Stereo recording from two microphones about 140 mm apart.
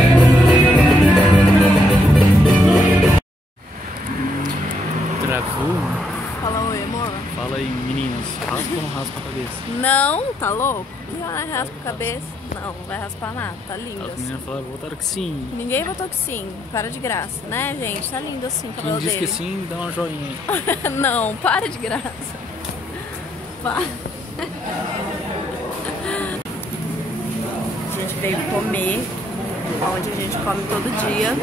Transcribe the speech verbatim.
Travou? Fala oi, amor. Fala aí, meninas. Raspa ou não raspa a cabeça? Não, tá louco? Não, raspa a cabeça. Não, não vai raspar nada. Tá lindo. As assim. Meninas falaram, votaram que sim. Ninguém votou que sim. Para de graça, né, gente? Tá lindo assim o cabelo dele. Quem diz que sim, dá uma joinha. Não, para de graça. Para. A gente veio comer onde a gente come todo dia.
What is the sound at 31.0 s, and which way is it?
A woman's voice, 5° left (ahead or behind).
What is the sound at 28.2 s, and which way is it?
A woman's voice, 15° left (ahead or behind).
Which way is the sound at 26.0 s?
10° left (ahead or behind).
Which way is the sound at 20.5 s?
15° left (ahead or behind).